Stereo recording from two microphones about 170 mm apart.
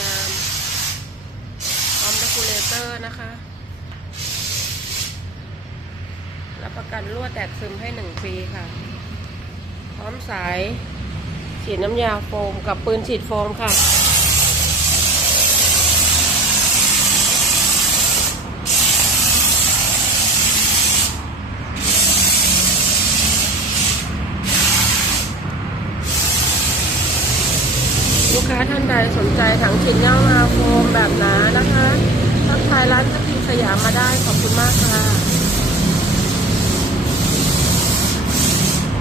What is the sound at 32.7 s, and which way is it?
Speech, 20° left (ahead or behind).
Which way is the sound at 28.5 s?
10° left (ahead or behind).